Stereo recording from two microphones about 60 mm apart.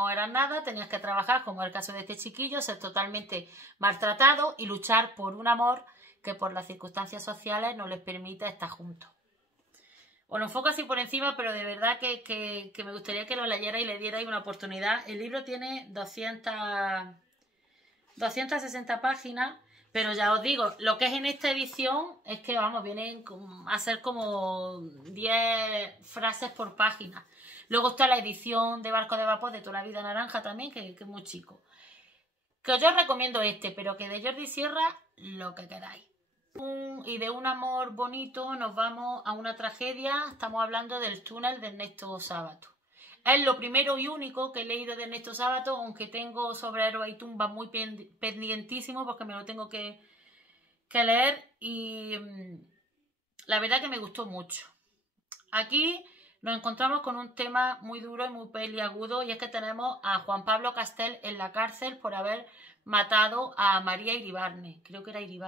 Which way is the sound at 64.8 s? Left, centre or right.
Centre.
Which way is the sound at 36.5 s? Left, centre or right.
Right.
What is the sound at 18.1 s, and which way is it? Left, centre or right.
Speech, centre.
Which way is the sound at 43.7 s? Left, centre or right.
Right.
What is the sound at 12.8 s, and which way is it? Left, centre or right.
Speech, centre.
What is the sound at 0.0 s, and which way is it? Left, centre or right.
Speech, right.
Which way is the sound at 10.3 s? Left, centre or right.
Right.